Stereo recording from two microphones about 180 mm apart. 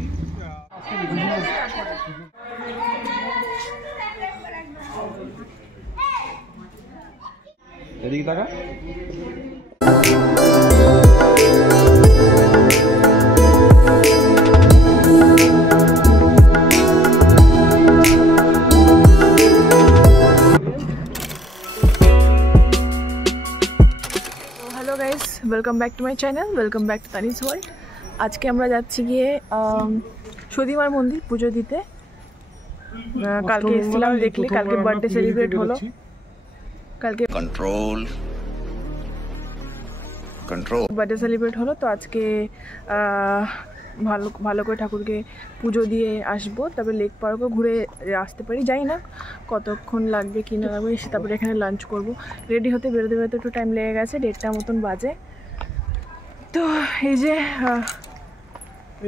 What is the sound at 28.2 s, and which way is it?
Speech, centre (ahead or behind).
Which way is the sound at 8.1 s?
45° right (ahead or behind).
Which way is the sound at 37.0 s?
5° left (ahead or behind).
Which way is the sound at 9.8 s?
Centre (ahead or behind).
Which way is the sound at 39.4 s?
10° left (ahead or behind).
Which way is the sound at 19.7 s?
Centre (ahead or behind).